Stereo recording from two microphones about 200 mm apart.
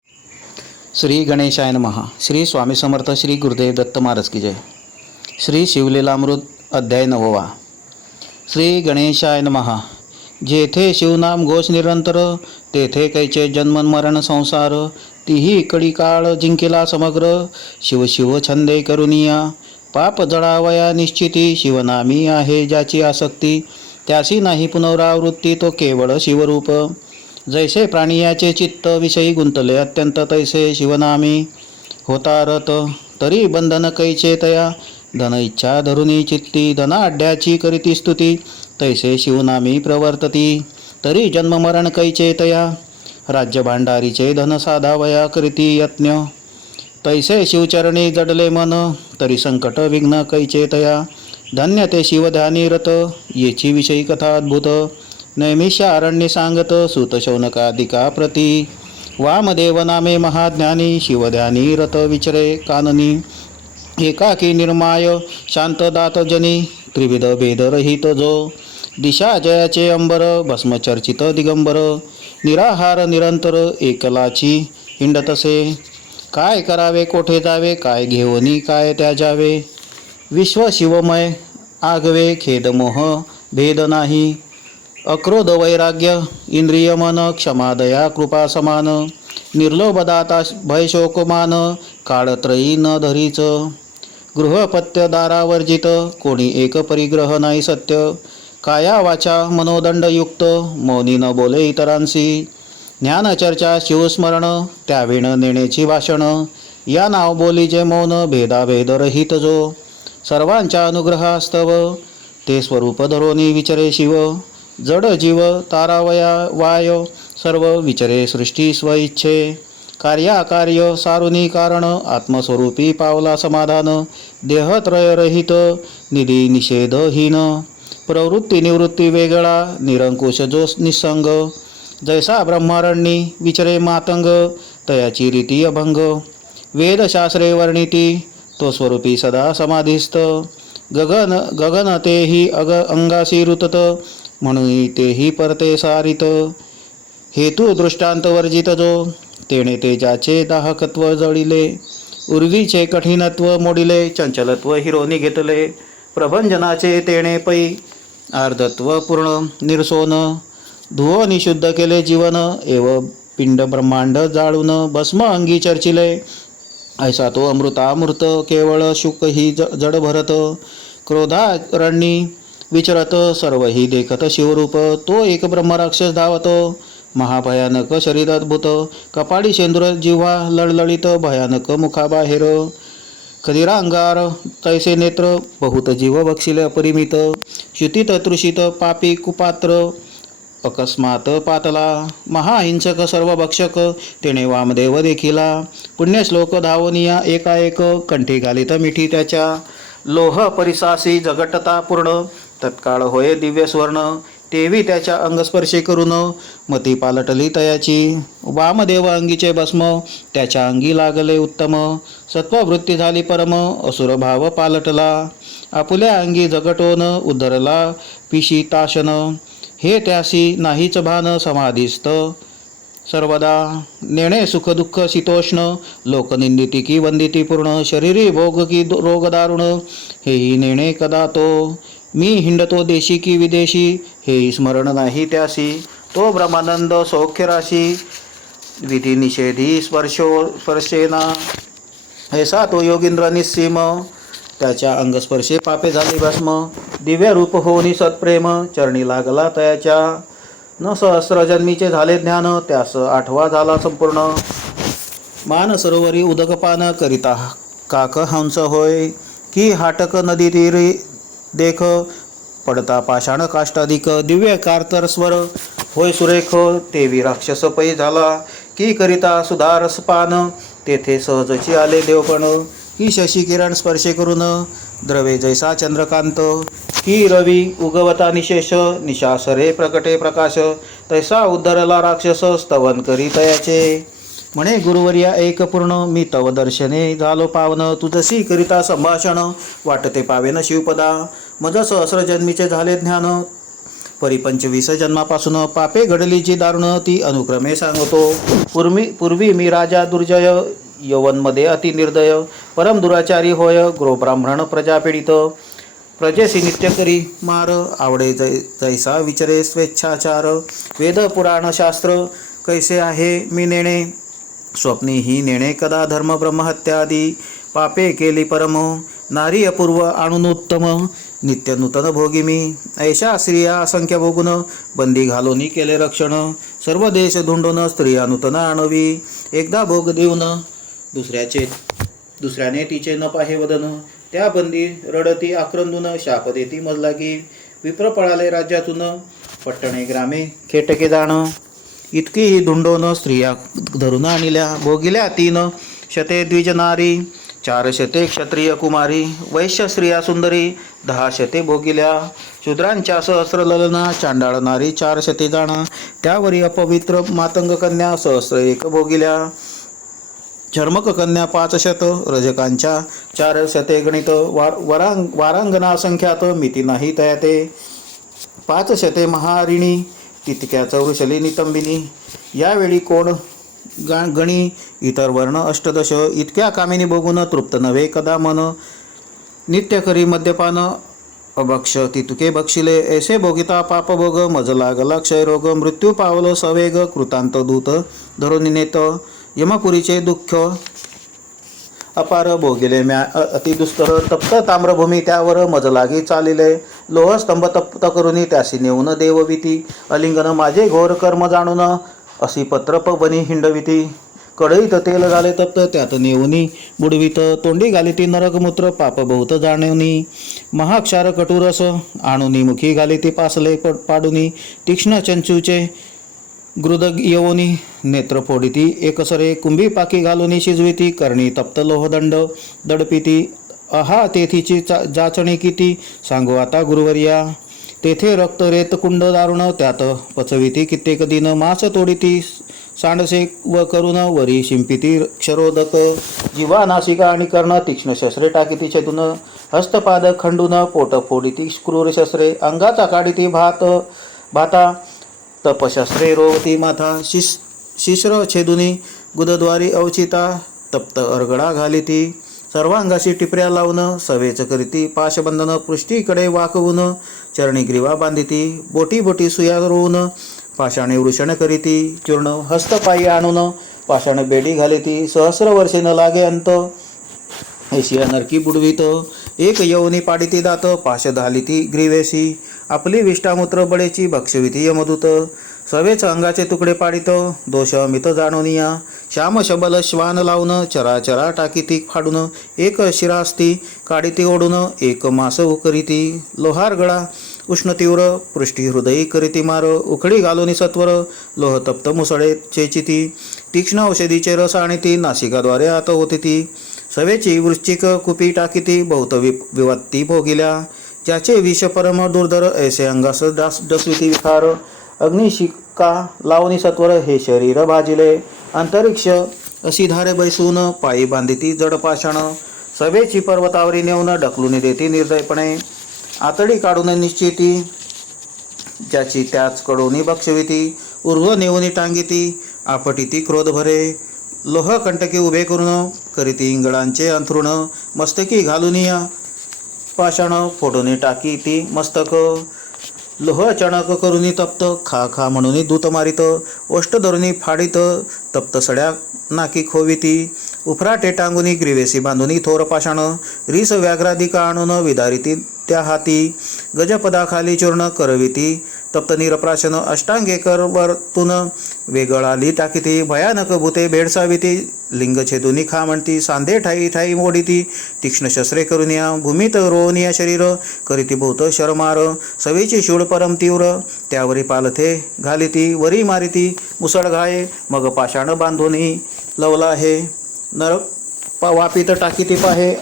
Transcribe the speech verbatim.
श्री गणेशाय नमः. श्री स्वामी समर्थ. श्री गुरुदेव दत्त महाराज की जय. श्री शिवलीलामृत अध्याय नववा. श्री गणेशाय नमः. जेथे शिवनाम घोष निरंतर, तेथे कैचे जन्मन मरण संसार. तीही कडी काळ जिंकिला समग्र, शिव शिव छंदे करुनिया. पाप जळावया निश्चिती, शिवनामी आहे ज्याची आसक्ती. त्यासी नाही पुनरावृत्ती, तो केवळ शिवरूप. जैसे प्राणियाचे चित्त विषयी गुंतले अत्यंत, तैसे शिवनामी होता रत. तरी बंधन कैचे तया, धन इच्छा धरुनी चित्ती. धनाढ्याची करीती स्तुती, तैसे शिवनामी प्रवर्तती. तरी जन्म मरण कैचे तया, राज्य भांडारीचे धन साधावया करीती यत्न. तैसे शिवचरणी जडले मन, तरी संकट विघ्न कैचे तया. धन्य ते शिवध्यानी रत, येची विषयी कथा अद्भुत. नैमिष्य अरण्य सांगत, सूत शौनकादिका प्रती. वामदेव नामे महाज्ञानी, शिवध्यानी रत विचरे काननी. एकाकी निर्माय शांत दातजनी, त्रिविध भेदरहित जो. दिशा जयाचे अंबर, भस्मचर्चित दिगंबर. निराहार निरंतर, एकलाची हिंडतसे. काय करावे कोठे जावे, काय घेवनी काय त्याजावे. विश्व शिवमय आगवे, खेदमोह भेद नाही. अक्रोध वैराग्य इंद्रिय मन, क्षमा दया कृपा समान. निर्लोभदाता भय शोकमान, काळत्रयी न धरीच. गृहपत्य दारावर्जित, कोणी एक परिग्रह नाही सत्य. काया वाचा मनोदंडयुक्त, मौनी न बोले इतरांशी. ज्ञानचर्चा शिवस्मरण, त्यावेण नेण्याची भाषण. या नाव बोली जे मौन, भेदाभेद रहित जो. सर्वांच्या अनुग्रहास्तव, ते स्वरूप धरोनी विचरे शिव. जड जीव तारावया वाय, सर्व विचरे सृष्टी स्वइच्छे. कार्याकार्य सारुनी कारण, आत्मस्वरूपी पावला समाधान. देहत्रय रहित, निधी निषेधहीन. प्रवृत्ती निवृत्ती वेगळा, निरंकुश जो निसंग. जैसा ब्रह्मारण्यी विचरे मातंग, तयाची रीती अभंग. वेदशास्त्रे वर्णिती, तो स्वरूपी सदा समाधिस्थ. गगन गगन तेही अग अंगासी रुतत, म्हणून तेही परते सारित. हेतू दृष्टांत वर्जित जो, तेणे तेजाचे दाहकत्व जळिले. उर्वीचे कठीणत्व मोडिले, चंचलत्व हिरोनी घेतले. प्रभंजनाचे तेणे पै, आर्धत्व पूर्ण निर्सोन. धुवून शुद्ध केले जीवन, एव पिंड ब्रह्मांड जाळून भस्म अंगी चर्चिले. ऐसा तो अमृतामृत केवळ शुक ही जड भरत. क्रोधारण्यी विचरत सर्व ही देखत शिवरूप. तो एक ब्रह्मराक्षस धावत, महाभयानक शरीर अद्भुत. कपाळी शेंदूर जिव्हा लळलळीत, भयानक मुखाबाहेर. खदिरांगार तैसे नेत्र, बहुत जीव बक्षिले अपरिमित. श्युतीत तृषित पापी कुपात्र, अकस्मात पातला. महाहिंसक सर्व भक्षक, तेने वामदेव देखिला. पुण्यश्लोक धावनिया एकाएक, कंठी घालित मिठी त्याच्या. लोह परिसासी जगटता पूर्ण, तत्काळ होय दिव्य स्वर्ण. तेवी त्याच्या अंगस्पर्शे करून, मती पालटली तयाची. वामदेव अंगीचे भस्म, त्याच्या अंगी लागले उत्तम. सत्ववृत्ती झाली परम, असुर भाव पालटला. आपुल्या अंगी जगटोन, उद्धरला पिशिताशन. हे त्यासी नाहीच भान, समाधिस्थ सर्वदा. नेणे सुख दुःख शीतोष्ण, लोकनिंदिती की वंदिती पूर्ण. शरीरी भोग की रोग दारुण, हेही नेणे कदा तो. मी हिंडतो देशी की विदेशी, हेही स्मरण नाही त्यासी. तो ब्रह्मानंद सौख्यराशी, विधी निषेधी स्पर्शो स्पर्शेना. ऐसा तो योगींद्र निस्सीम, त्याच्या अंगस्पर्शे पापे झाली भस्म. दिव्य रूप होनी सत्प्रेम, चरणी लागला तयाच्या. न सहस्र जन्मीचे झाले ज्ञान, त्यास आठवा झाला संपूर्ण. मान सरोवरी उदकपान करिता काक हंस होय. की हाटक नदी तीरी देख, पडता पाषाण काष्टाधिक. दिव्य कारतरस्वर होय सुरेख, तेवी राक्षस पै झाला. की करिता सुधारस पान, तेथे सहजची आले देवपण. की शशी किरण स्पर्शे करून, द्रवे जैसा चंद्रकांत. की रवी उगवता निशेष, निशासरे प्रकटे प्रकाश. तैसा उद्धरला राक्षस, स्तवन करी तयाचे. म्हणे गुरुवर्या एक पूर्ण, मी तव दर्शने झालो पावन. तुझशी करिता संभाषण, वाटते पावेन शिवपदा. मज सहस्र जन्मीचे झाले ज्ञान, परिपंचवीस जन्मापासून. पापे घडली जी दारुण, ती अनुक्रमे सांगतो. पूर्वी पूर्वी मी राजा दुर्जय, यवनमध्ये अति निर्दय. परम दुराचारी होय, गृह ब्राह्मण प्रजा पीडित. प्रजेसी नित्य करी मार, आवडे जै जैसा विचारे स्वेच्छाचार। वेद पुराण शास्त्र कैसे आहे मी नेणे, स्वप्नी ही नेणे कदा धर्म ब्रह्महत्यादी। पापे केली परम, नारी अपूर्व आणुनुत्तम। नित्य नूतन भोगी मी, ऐशा स्त्रिया असंख्य भोगुन। बंदी घालोनी केले रक्षण, सर्व देश धुंडून स्त्रिया नूतन आणवी। एकदा भोग देऊन दुसऱ्याचे दुसऱ्याने तिचे न पाहे वदन। त्या बंदी रडती आक्रंदून, शाप देती मजलागी। विप्र पळाले राज्यातून, पट्टणे ग्रामे खेटके जाण। इतकी धुंडोन स्त्रिया धरून आणल्या, भोगिल्या तीन शते द्विज नारी। चार शते क्षत्रिय कुमारी, वैश्य स्त्रिया सुंदरी। दहा शते भोगिल्या शूद्रांच्या सहस्र ललना। चांडाळ नारी चार शते जाणा, त्यावरी अपवित्र मातंग कन्या सहस्र एक भोगिल्या। चर्मक कन्या पाच शत, रजकांच्या चार शते गणित। वार वरांग वारांगना संख्यात, मिती नाही तयाते। पाच शते महारिणी, तितक्या चौरशली नितंबिनी। यावेळी कोण गा गणी, इतर वर्ण अष्टदश। इतक्या कामिनी बघून तृप्त नव्हे कदा मन। नित्य करी मद्यपान, अभक्ष तितुके बक्षिले। ऐसे भोगिता पाप भोग, मज लागला क्षयरोग। मृत्यू पावल सवेग, कृतांत दूत धरून नेत। यमपुरीचे दुःख अपार, भोगिले म्या अति दुस्तर। तप्त ताम्रभूमी त्यावर, मज लागी चालिले। लोहस्तंभ तप्त करुनी, त्यासी नेऊन देवविती। अलिंगन माझे घोर कर्म जाणून, असी पत्रप बनी हिंडविती। कढईत तेल झाले तप्त, त्यात नेऊनी बुडवित। तोंडी घालिती नरकमूत्र, पाप बहुत जाणवनी। महाक्षार कटुरस, आणुनी मुखी घालिती पासले पाडुनी। तीक्ष्ण चंचूचे गृद येवोनी, नेत्र फोडिती एकसरे। कुंभी पाकी घालुनी शिजविती, करणी तप्त लोहदंड दडपिती। आहा तेथीची जाचणी किती, सांगू आता गुरुवर्या। तेथे रक्त रेत कुंड दारुण, त्यात पचविती कित्येक दिन। मास तोडिती सांडसे व करून, वरी शिंपिती क्षरोदक। जीवा नासिका आणि कर्ण, तीक्ष्ण शस्त्रे टाकीती छेदून। हस्तपाद खंडून, पोट फोडिती क्रूर शस्त्रे। अंगाचा काढिती भात भाता, तपशस्त्रे रोवती माथा। शिश शिश्र छेदुनी, गुदद्वारी अवचिता। तप्त अर्गडा घालिती, सर्वांगाशी टिपऱ्या लावून। सवेच करीती पाशबंधन, पृष्ठीकडे वाकवून। चरणी ग्रीवा बांधिती, बोटी बोटी सुया रोवून। पाषाणे वृषण करीती, चूर्ण हस्तपायी आणून। पाषाण बेडी घालिती, सहस्र वर्षे न लागे अंत। ऐशिया नरकी बुडवित, एक यवनी पाडिती दात। पाश घालिती ग्रीवेशी, आपली विष्टामूत्र बळेची भक्षविती यमदूत। सवेच अंगाचे तुकडे पाडित, दोष अमित जाणोनिया। श्याम शबल श्वान लावून, चराचरा टाकीती फाडून। एक शिरास्ती काढिती ओढून, एक मास करीती। लोहार गळा उष्ण तीव्र, पृष्ठी हृदयी करीती मार। उखडी घालोनी सत्वर, लोह तप्त मुसळे चेचिती। तीक्ष्ण औषधीचे रस आणिती, नासिकाद्वारे आत होती। सवेची वृश्चिक कुपी टाकीती, बहुत विवत्ती भोगिल्या। ज्याचे विष परम दुर्धर, ऐसे अंगास डास डसविती विखार। अग्निशिका लावणी सत्वर, हे शरीर भाजिले। अंतरिक्ष अशी धारे बैसून, पायी बांधिती जड पाषाण। सवेची पर्वतावरी नेऊन, ढकलून देती निर्दयपणे। आतडी काढून निश्चिती, ज्याची त्याच कडोनी भक्षविती। ऊर्ध्व नेऊनी टांगिती, आपटिती क्रोध भरे। लोह कंटकी उभे करून, करीती इंगळांचे अंथरुण। मस्तकी घालुनिया पाषाण, फोडून टाकी ती मस्तक। लोह चणक करुनी तप्त, खा खा म्हणून दूत मारित। ओष्ट धरुनी फाडित, तप्त सड्या नाकी खोविती। उफराटे टांगुनी, ग्रीवेसी बांधुनी थोर पाषाण। रीस व्याघ्रादिका आणून, विदारिती त्या हाती। गजपदाखाली चूर्ण करविती, तप्त निरप्राशन। अष्टांगेकर वरतून, वेगळाली टाकीती। भयानक भूते भेडसाविती, लिंग छेदुनी खा म्हणती। सांधे ठाई ठाई मोडिती, तीक्ष्ण शस्त्रे करुनिया। भूमीत रोवनिया शरीर, करीती बहुत शरमार। सवेची शूळ परम तीव्र, त्यावरी पालथे घालिती। वरी मारिती मुसळघाये, मग पाषाण बांधुनी लवला हे। नर वापित टाकीती पाहे।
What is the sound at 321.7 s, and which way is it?
Speech, 25° left (ahead or behind).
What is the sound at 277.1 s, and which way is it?
Speech, 30° left (ahead or behind).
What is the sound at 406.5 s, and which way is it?
Speech, 40° left (ahead or behind).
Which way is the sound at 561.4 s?
15° left (ahead or behind).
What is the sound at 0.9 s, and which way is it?
Speech, 20° left (ahead or behind).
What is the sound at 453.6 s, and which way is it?
Speech, 30° left (ahead or behind).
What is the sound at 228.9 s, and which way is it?
A man's voice, 35° left (ahead or behind).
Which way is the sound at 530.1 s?
20° left (ahead or behind).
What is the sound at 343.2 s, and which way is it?
Speech, 45° left (ahead or behind).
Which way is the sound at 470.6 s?
25° left (ahead or behind).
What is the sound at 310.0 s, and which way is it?
A man's voice, 25° left (ahead or behind).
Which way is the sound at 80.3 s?
20° left (ahead or behind).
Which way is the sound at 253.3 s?
5° left (ahead or behind).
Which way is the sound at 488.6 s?
10° left (ahead or behind).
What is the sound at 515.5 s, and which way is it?
Speech, 25° left (ahead or behind).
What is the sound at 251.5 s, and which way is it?
Speech, 25° left (ahead or behind).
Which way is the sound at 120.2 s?
25° left (ahead or behind).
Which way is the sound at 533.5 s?
10° left (ahead or behind).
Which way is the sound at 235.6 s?
50° left (ahead or behind).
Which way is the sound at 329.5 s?
20° left (ahead or behind).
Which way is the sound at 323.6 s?
25° left (ahead or behind).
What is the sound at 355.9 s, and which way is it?
Speech, 65° left (ahead or behind).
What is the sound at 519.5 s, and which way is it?
Speech, 25° left (ahead or behind).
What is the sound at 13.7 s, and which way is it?
Speech, 15° left (ahead or behind).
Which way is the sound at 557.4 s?
Centre (ahead or behind).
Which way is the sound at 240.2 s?
35° left (ahead or behind).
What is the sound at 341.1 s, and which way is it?
Speech, 5° left (ahead or behind).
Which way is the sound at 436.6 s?
20° left (ahead or behind).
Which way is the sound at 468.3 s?
50° left (ahead or behind).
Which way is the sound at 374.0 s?
50° left (ahead or behind).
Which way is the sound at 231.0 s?
30° left (ahead or behind).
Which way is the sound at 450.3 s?
30° left (ahead or behind).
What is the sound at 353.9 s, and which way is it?
Speech, 25° left (ahead or behind).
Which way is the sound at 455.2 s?
25° left (ahead or behind).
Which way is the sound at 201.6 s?
25° left (ahead or behind).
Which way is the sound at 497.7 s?
10° left (ahead or behind).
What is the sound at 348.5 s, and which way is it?
Speech, 35° left (ahead or behind).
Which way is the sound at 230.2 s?
45° left (ahead or behind).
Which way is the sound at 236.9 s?
35° left (ahead or behind).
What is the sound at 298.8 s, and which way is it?
Speech, 5° right (ahead or behind).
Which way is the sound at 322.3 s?
15° left (ahead or behind).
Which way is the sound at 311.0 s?
25° left (ahead or behind).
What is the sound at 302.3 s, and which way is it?
Speech, 5° right (ahead or behind).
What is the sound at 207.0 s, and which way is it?
A man's voice, 25° left (ahead or behind).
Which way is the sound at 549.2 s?
15° left (ahead or behind).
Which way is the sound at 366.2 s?
40° left (ahead or behind).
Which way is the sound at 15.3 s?
Centre (ahead or behind).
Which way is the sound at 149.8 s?
25° left (ahead or behind).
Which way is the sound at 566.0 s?
15° left (ahead or behind).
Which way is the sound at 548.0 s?
Centre (ahead or behind).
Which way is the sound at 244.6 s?
25° left (ahead or behind).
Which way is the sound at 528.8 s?
80° left.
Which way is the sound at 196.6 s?
30° left (ahead or behind).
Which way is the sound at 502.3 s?
40° left (ahead or behind).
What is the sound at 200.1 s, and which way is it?
A man's voice, 25° left (ahead or behind).